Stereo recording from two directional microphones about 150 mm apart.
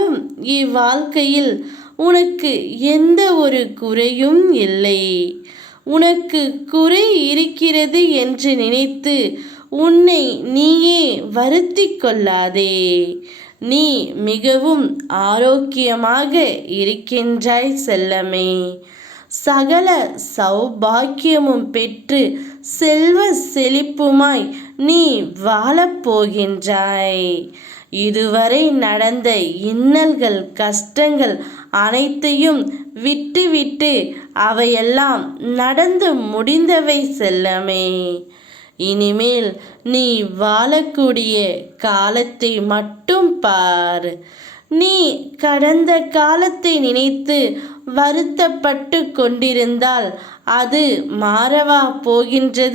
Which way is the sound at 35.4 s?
20° right (ahead or behind).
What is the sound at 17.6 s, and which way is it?
A woman's voice, 20° right (ahead or behind).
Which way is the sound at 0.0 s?
30° right (ahead or behind).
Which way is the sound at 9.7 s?
15° right (ahead or behind).